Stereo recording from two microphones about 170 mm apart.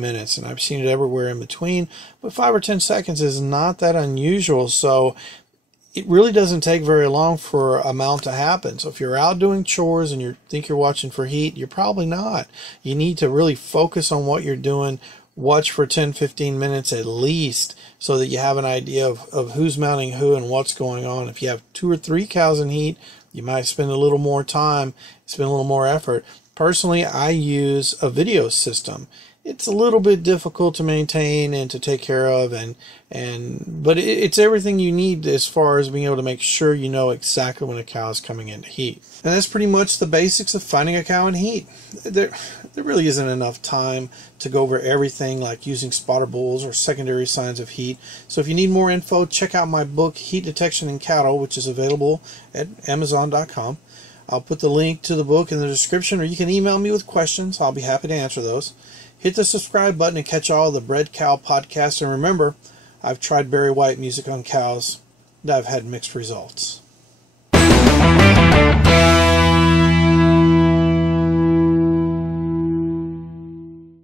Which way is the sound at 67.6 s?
Centre (ahead or behind).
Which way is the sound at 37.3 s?
35° right (ahead or behind).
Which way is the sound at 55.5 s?
50° right (ahead or behind).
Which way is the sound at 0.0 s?
35° right (ahead or behind).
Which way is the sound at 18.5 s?
35° right (ahead or behind).